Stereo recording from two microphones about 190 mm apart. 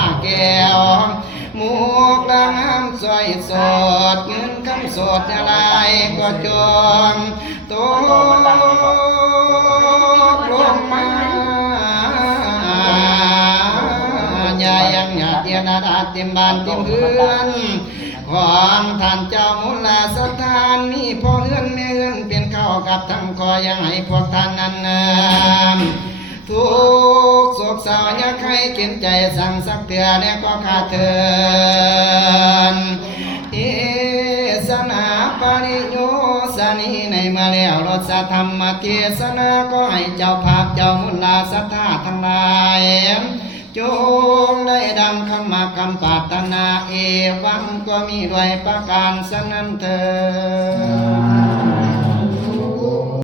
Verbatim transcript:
แก้วมุกละงามสวยสดเงินคำสดอะไรก็จงตกลงมาใหญ่ยังหยาดเตียนาดาเต็มบ้านเต็มเฮือนของท่านเจ้ามุลาสถานมีพ่อเฮือนแม่เฮือนเป็นเข้ากับทั้งคอยังให้พวกท่านนั้นทุกโศกเศร้าอยากให้กินใจสั่งสักเถื่อเนี่ยก็ขาดเถินเทศนาปริโยสนีในมาแล้วรสธรรมเทศนาก็ให้เจ้าภาพเจ้ามุลาสัทธาทั้งหลายจงได้ดังคำมาคำปรารถนาเอวังก็มีด้วยประการฉะนั้นเถิด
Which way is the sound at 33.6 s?
60° left (ahead or behind).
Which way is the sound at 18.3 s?
60° left (ahead or behind).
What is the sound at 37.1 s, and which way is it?
Mantra, 60° left (ahead or behind).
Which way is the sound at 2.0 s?
60° left (ahead or behind).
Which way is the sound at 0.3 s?
60° left (ahead or behind).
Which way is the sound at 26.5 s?
60° left (ahead or behind).